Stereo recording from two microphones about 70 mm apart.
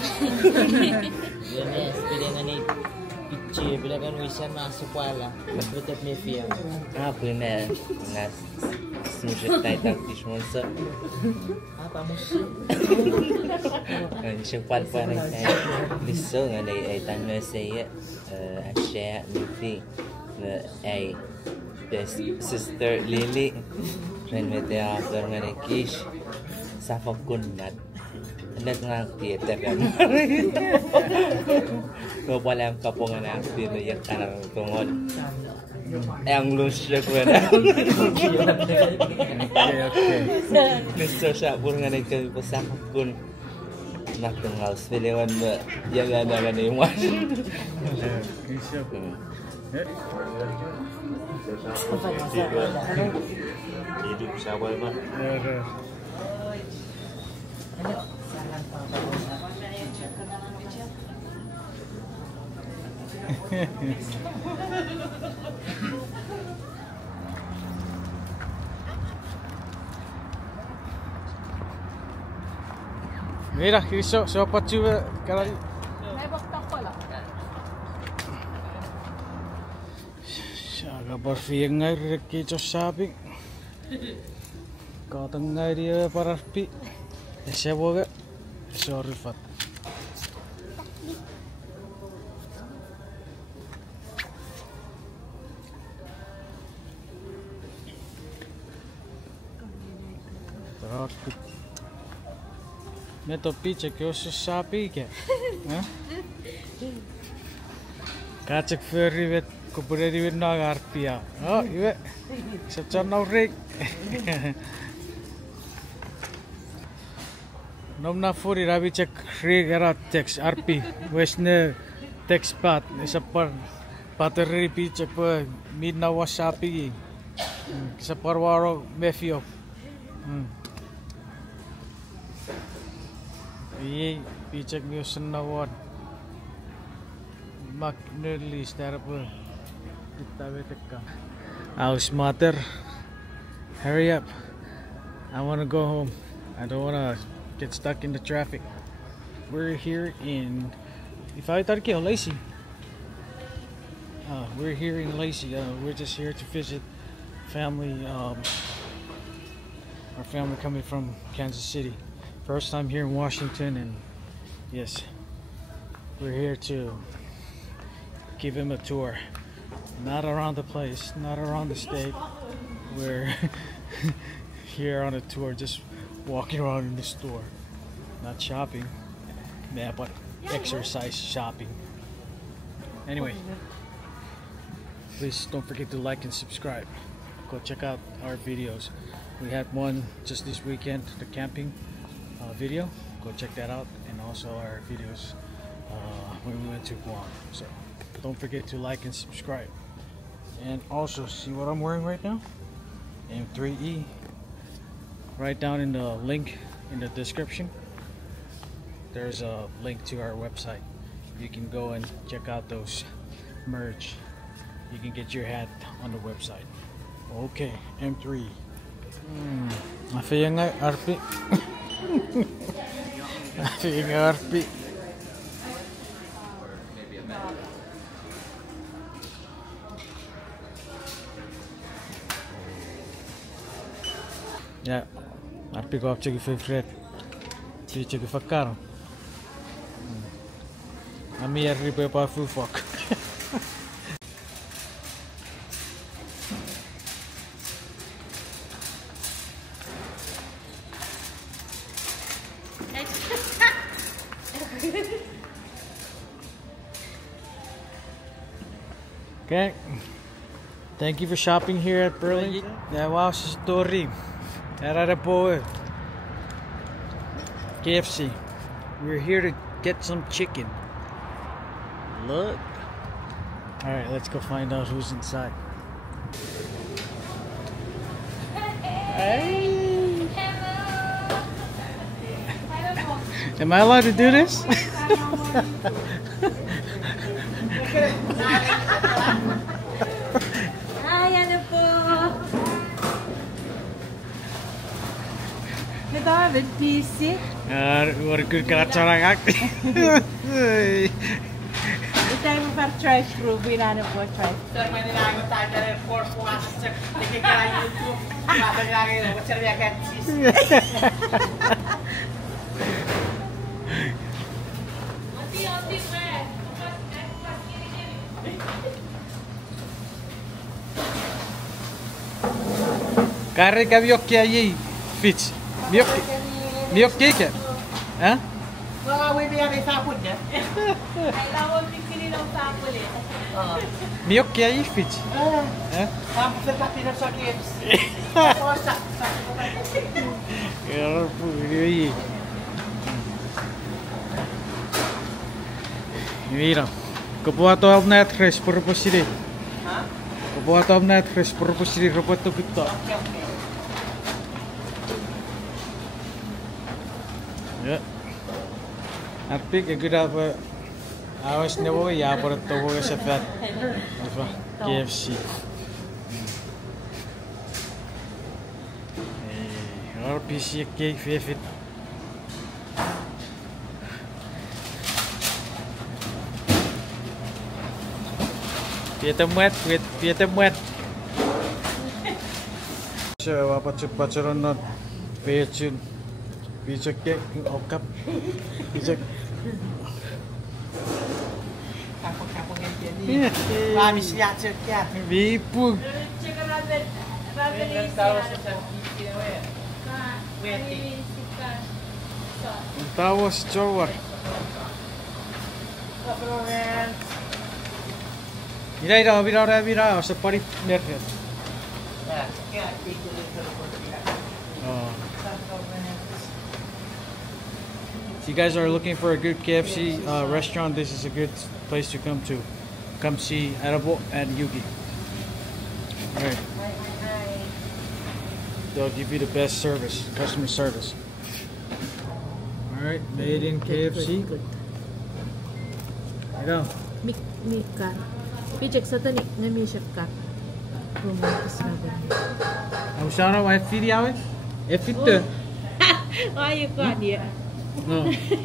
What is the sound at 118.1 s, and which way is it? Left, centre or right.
Speech, centre.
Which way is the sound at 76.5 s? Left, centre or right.
Left.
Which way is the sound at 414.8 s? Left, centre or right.
Centre.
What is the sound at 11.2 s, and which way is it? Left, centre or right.
Speech, left.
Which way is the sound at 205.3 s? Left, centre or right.
Centre.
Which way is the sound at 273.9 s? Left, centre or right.
Centre.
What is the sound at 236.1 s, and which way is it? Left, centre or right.
Speech, centre.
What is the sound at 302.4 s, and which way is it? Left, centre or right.
Speech, right.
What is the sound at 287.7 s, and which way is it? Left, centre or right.
Chuckle, centre.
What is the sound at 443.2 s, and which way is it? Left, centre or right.
Speech, left.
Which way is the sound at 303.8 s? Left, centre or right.
Right.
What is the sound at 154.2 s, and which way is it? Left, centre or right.
A man's voice, centre.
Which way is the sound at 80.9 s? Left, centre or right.
Centre.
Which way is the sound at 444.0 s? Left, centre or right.
Centre.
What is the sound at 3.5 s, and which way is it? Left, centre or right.
Speech, centre.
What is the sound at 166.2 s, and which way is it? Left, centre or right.
Speech, centre.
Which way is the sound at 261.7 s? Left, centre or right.
Centre.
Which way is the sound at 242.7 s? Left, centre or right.
Centre.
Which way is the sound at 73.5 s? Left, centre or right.
Centre.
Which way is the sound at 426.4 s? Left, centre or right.
Centre.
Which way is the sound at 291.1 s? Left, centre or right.
Left.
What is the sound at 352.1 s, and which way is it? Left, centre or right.
Speech, left.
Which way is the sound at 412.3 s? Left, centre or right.
Centre.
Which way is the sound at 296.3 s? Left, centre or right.
Right.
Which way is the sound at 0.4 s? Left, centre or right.
Right.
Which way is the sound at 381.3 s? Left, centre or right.
Centre.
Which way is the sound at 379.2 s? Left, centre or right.
Centre.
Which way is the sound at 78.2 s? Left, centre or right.
Centre.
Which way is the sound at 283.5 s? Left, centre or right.
Centre.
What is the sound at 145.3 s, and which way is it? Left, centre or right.
A man's voice, centre.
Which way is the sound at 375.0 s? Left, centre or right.
Centre.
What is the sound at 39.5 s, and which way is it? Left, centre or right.
Speech, centre.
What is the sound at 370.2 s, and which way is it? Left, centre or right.
Speech, centre.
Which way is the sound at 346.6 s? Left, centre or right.
Centre.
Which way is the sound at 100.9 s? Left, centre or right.
Centre.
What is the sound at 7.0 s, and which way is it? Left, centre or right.
Speech, centre.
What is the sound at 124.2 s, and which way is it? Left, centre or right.
Speech, centre.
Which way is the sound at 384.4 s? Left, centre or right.
Centre.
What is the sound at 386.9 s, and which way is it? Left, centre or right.
Speech, centre.